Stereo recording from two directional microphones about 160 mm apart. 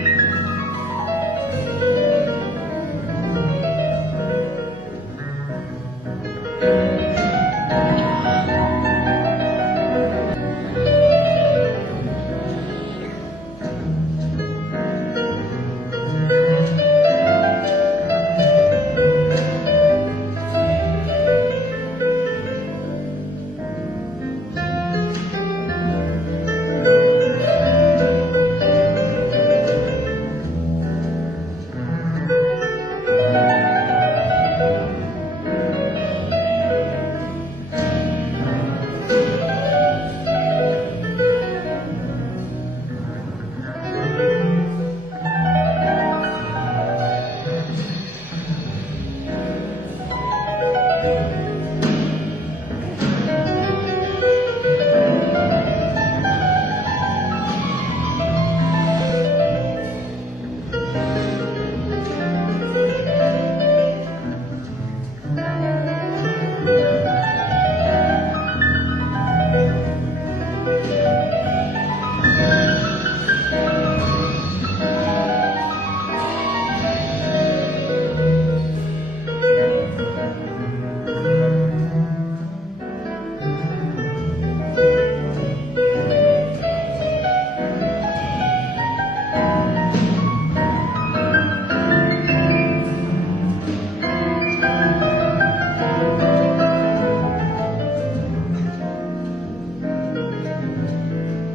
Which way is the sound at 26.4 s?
15° right (ahead or behind).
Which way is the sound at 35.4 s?
25° right (ahead or behind).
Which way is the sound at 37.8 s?
10° right (ahead or behind).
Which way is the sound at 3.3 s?
10° right (ahead or behind).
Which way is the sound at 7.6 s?
10° right (ahead or behind).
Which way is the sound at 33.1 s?
20° right (ahead or behind).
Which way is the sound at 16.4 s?
15° right (ahead or behind).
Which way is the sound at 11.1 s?
10° right (ahead or behind).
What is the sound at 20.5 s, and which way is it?
Music, 15° right (ahead or behind).